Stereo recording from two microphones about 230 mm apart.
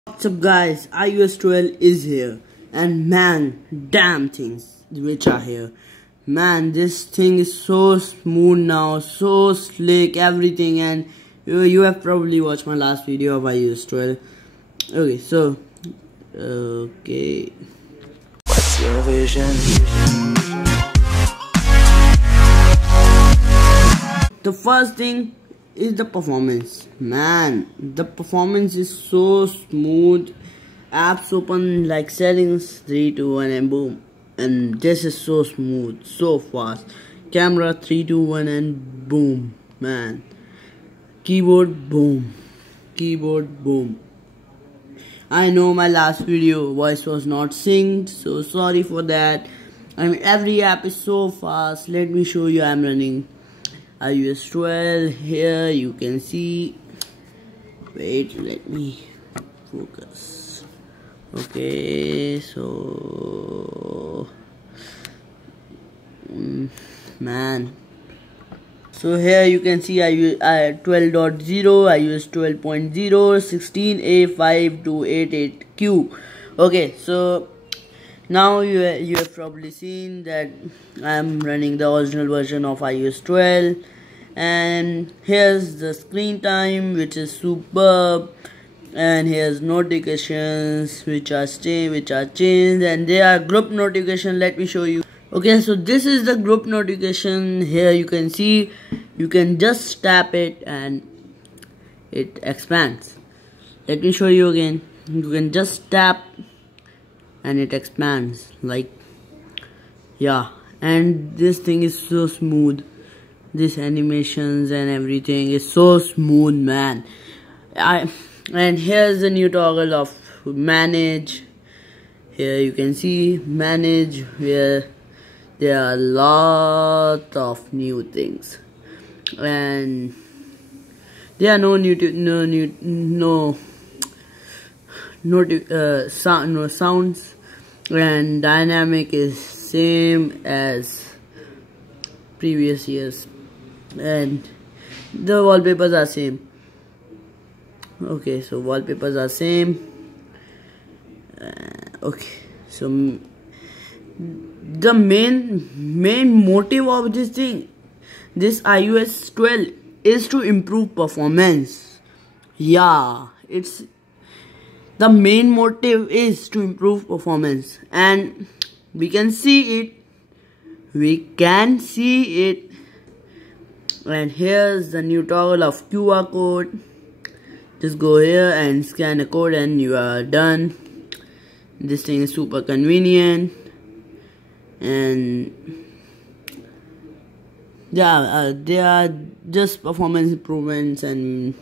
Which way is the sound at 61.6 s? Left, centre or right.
Centre.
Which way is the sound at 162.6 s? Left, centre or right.
Left.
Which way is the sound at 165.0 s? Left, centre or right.
Left.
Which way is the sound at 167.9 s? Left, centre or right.
Centre.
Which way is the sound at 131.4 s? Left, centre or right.
Centre.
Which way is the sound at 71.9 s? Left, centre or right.
Centre.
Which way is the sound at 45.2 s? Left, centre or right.
Right.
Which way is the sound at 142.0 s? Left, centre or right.
Centre.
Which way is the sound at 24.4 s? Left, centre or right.
Centre.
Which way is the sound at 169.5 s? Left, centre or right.
Centre.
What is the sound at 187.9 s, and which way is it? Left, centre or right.
Speech, right.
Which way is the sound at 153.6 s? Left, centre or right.
Centre.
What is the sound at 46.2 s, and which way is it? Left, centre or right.
Speech, centre.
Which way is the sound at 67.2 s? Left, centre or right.
Centre.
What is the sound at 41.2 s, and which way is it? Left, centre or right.
Speech, centre.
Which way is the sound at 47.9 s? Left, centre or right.
Centre.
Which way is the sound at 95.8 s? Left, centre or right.
Centre.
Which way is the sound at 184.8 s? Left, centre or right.
Centre.